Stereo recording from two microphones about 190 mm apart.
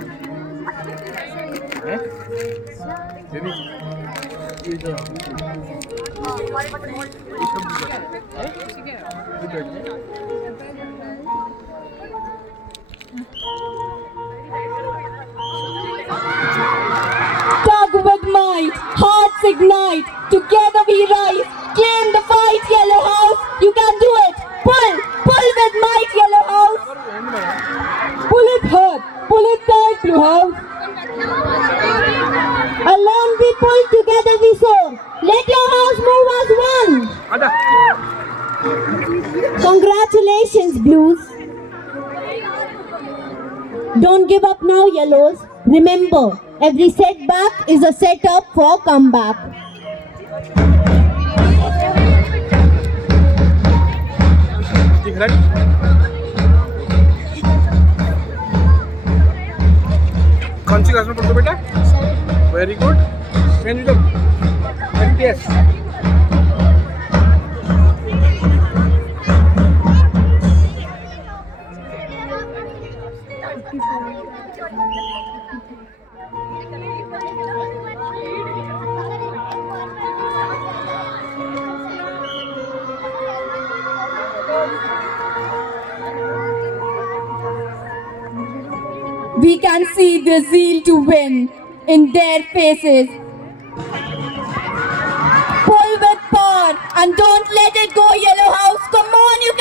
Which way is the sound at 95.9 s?
85° right.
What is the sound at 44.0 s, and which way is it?
A woman's voice, 30° right (ahead or behind).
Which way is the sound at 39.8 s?
35° right (ahead or behind).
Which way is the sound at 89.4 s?
90° right.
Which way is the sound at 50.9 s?
15° right (ahead or behind).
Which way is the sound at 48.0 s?
45° right (ahead or behind).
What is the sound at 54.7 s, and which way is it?
Music, 5° right (ahead or behind).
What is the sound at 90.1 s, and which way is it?
A woman's voice, 90° right.